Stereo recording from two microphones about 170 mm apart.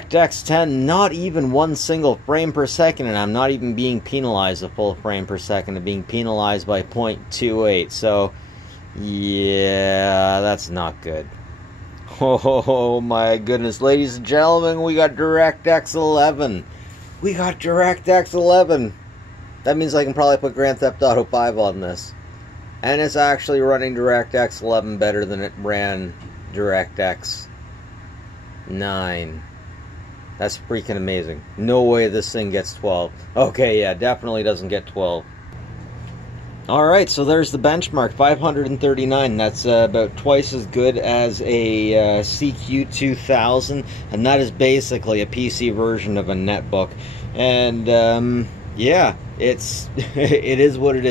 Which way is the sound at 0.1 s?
25° left (ahead or behind).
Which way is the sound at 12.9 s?
20° left (ahead or behind).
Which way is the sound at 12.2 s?
Centre (ahead or behind).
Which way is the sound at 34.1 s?
10° left (ahead or behind).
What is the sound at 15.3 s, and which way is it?
Speech, 15° left (ahead or behind).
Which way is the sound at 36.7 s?
35° left (ahead or behind).